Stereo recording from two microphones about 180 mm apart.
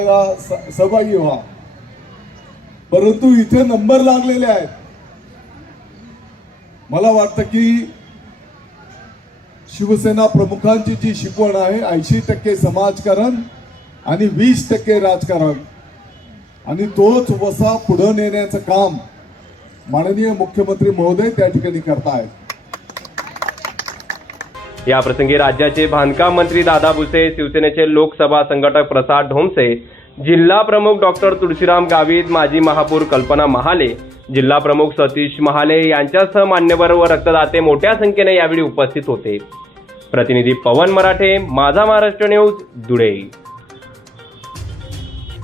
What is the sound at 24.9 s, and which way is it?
Speech, 15° left (ahead or behind).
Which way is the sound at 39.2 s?
15° left (ahead or behind).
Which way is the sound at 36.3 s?
5° left (ahead or behind).